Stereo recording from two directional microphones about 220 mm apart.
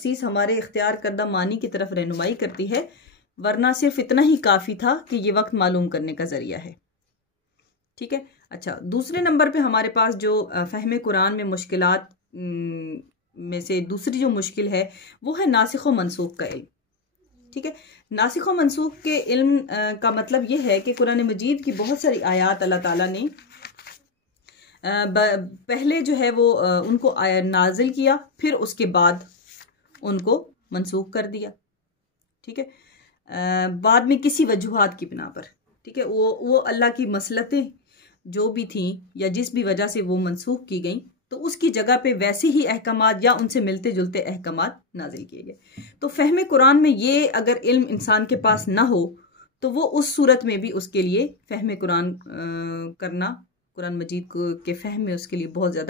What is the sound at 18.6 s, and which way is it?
Speech, 50° left (ahead or behind).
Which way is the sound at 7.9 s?
50° left (ahead or behind).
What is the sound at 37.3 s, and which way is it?
Speech, 45° left (ahead or behind).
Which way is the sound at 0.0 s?
50° left (ahead or behind).